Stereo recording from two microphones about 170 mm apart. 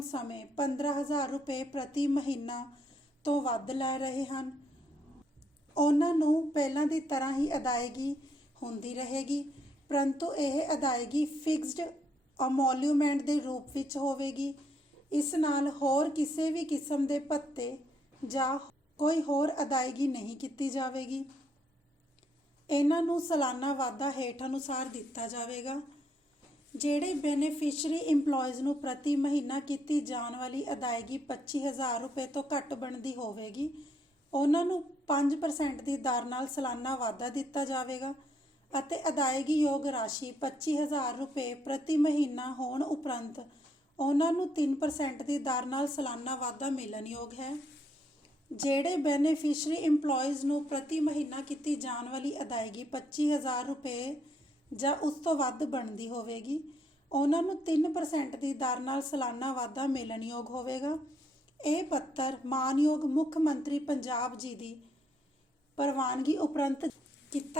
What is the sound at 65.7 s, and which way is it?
A woman's voice, 25° left (ahead or behind).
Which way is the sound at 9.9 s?
25° left (ahead or behind).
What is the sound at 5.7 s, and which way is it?
A woman's voice, 30° left (ahead or behind).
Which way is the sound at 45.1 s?
25° left (ahead or behind).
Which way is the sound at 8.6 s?
35° left (ahead or behind).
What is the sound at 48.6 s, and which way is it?
A woman's voice, 30° left (ahead or behind).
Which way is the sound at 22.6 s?
25° left (ahead or behind).